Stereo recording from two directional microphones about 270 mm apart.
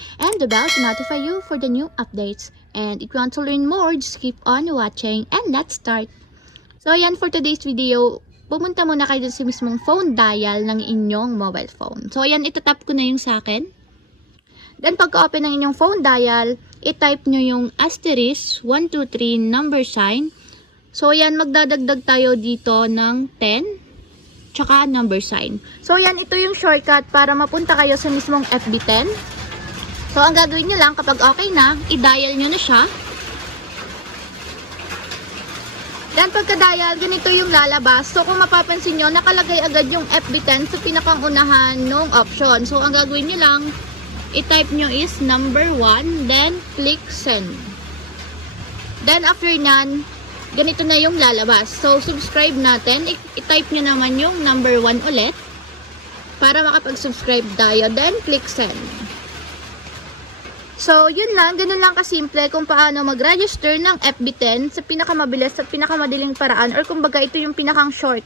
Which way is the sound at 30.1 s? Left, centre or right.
Centre.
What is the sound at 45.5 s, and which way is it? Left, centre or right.
Speech, right.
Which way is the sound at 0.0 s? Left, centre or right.
Centre.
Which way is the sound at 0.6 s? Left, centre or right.
Centre.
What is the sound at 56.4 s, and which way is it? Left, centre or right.
Speech, centre.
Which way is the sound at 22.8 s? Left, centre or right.
Right.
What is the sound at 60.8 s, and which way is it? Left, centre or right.
Speech, centre.